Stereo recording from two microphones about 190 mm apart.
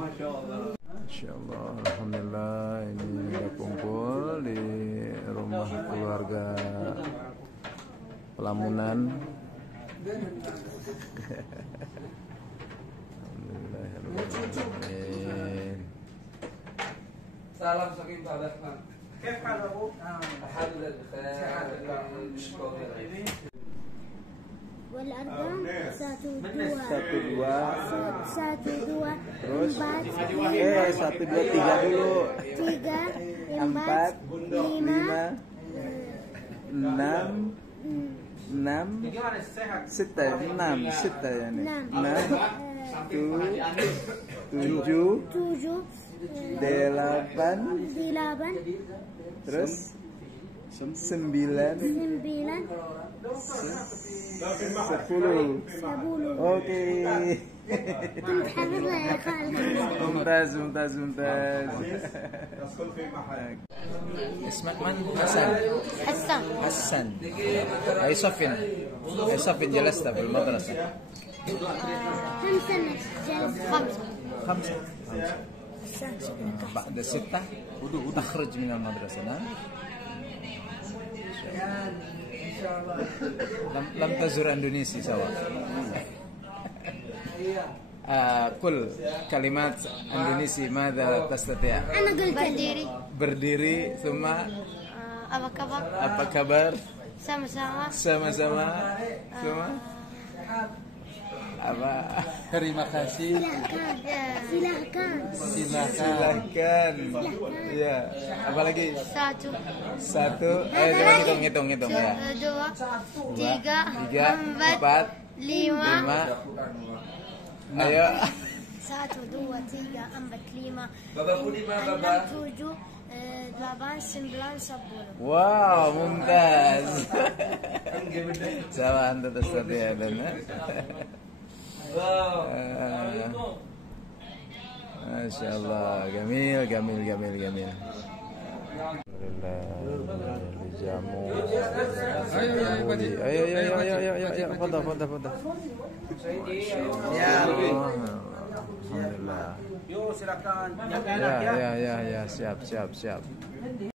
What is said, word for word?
Masya Allah. Masya Allah. Alhamdulillah ini kumpul di rumah keluarga Pelamunan. Alhamdulillah. Salam saking Pak Basman. Walargam satu dua satu dua satu dua terus eh satu dua tiga dulu tiga empat lima enam enam sita enam sita ya nih enam tujuh tujuh delapan delapan terus sembilan sembilan sepuluh oke mumtaz mumtaz mumtaz اسمك من؟ حسن حسن حسن أي صف أي صف جلست في المدرسة؟ خمس سنة خمسة خمسة بعد ستة تخرج من المدرسة نعم لم لم تزور إندونيسيا سوا آه كل كلمات إندونيسي ماذا تستطيع؟ أنا قلت berdiri berdiri ثم apa kabar apa kabar sama-sama sama-sama ثم apa terima kasih silakan silakan silakan ya apalagi satu satu eh hitung hitung hitung ya dua tiga tiga empat lima ayo satu dua tiga empat lima enam tujuh delapan sembilan sepuluh. Wow, mumtaz. Sawa anta tastati' lana. Wow. Masya Allah, gamil, gamil, gamil, gamil. Alhamdulillah, dijamu. Ayo, ayo, ayo, ayo, ayo, ayo, ayo, foto, foto, foto. Ya, alhamdulillah. Yuk silakan. Ya, ya, ya, ya, siap, siap, siap.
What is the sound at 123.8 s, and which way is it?
A woman's voice, 10° left (ahead or behind).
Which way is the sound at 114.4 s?
5° right (ahead or behind).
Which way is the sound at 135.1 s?
25° left (ahead or behind).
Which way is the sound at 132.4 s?
30° left (ahead or behind).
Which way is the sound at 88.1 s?
25° left (ahead or behind).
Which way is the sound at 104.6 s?
55° left (ahead or behind).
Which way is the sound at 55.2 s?
10° left (ahead or behind).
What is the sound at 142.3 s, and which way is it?
A man's voice, 65° left (ahead or behind).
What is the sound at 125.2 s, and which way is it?
Speech, 25° left (ahead or behind).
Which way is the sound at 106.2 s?
25° left (ahead or behind).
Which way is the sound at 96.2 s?
30° left (ahead or behind).